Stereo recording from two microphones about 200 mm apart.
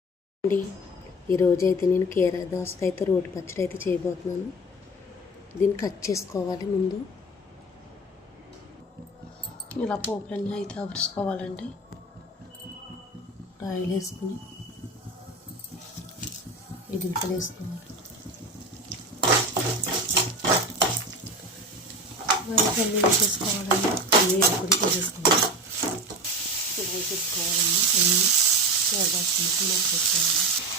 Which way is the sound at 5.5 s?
15° left (ahead or behind).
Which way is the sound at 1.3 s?
15° left (ahead or behind).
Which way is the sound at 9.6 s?
5° left (ahead or behind).